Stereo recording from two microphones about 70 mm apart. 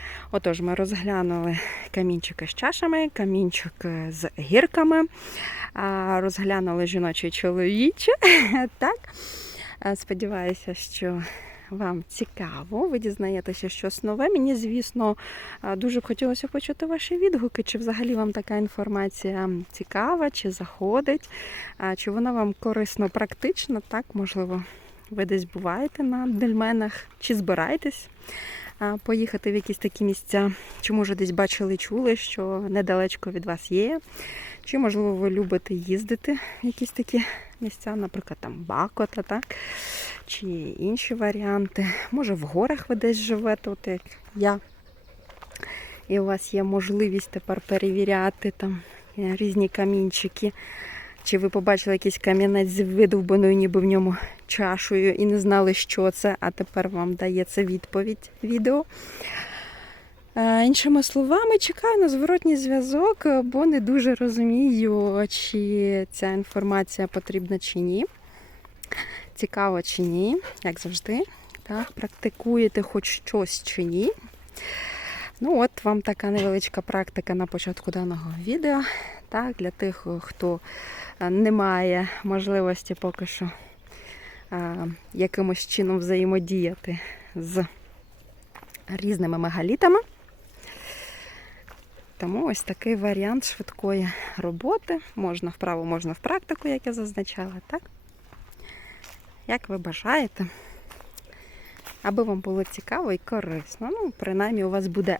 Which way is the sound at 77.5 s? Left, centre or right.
Left.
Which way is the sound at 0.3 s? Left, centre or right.
Centre.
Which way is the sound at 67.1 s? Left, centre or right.
Left.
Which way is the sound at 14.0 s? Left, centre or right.
Centre.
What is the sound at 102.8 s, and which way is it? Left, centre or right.
Speech, left.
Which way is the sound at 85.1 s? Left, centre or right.
Left.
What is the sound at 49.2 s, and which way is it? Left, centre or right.
Speech, left.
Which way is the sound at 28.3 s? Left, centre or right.
Left.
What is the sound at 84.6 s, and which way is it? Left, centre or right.
Speech, left.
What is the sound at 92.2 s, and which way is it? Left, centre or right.
Speech, left.